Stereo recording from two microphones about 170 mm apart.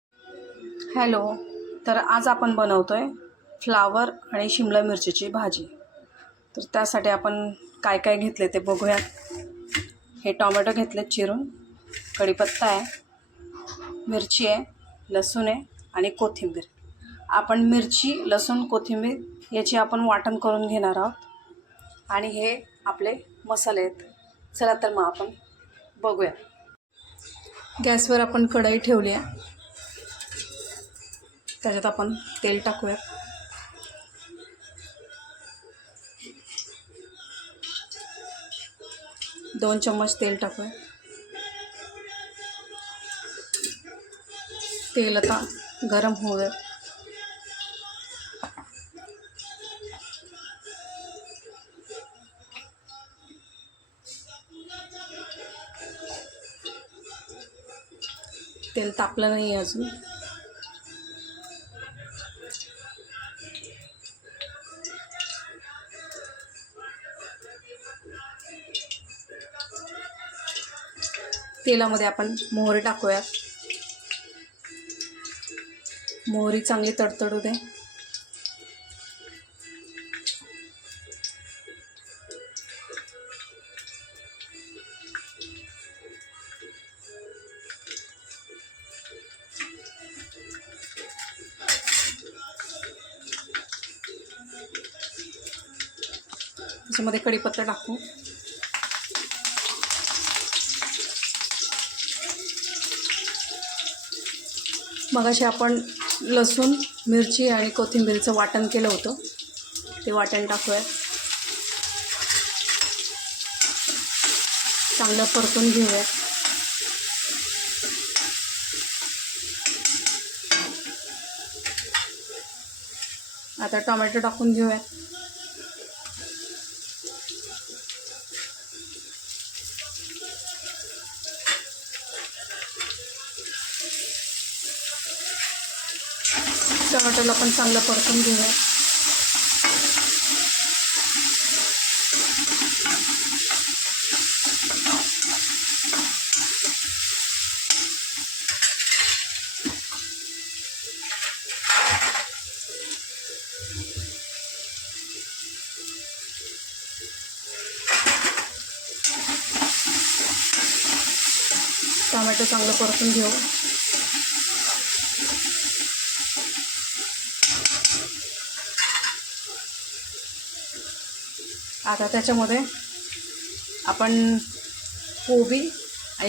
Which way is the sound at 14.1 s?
10° right (ahead or behind).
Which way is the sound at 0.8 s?
20° right (ahead or behind).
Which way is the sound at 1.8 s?
20° right (ahead or behind).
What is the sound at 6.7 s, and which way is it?
Speech, 15° right (ahead or behind).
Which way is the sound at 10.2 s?
10° right (ahead or behind).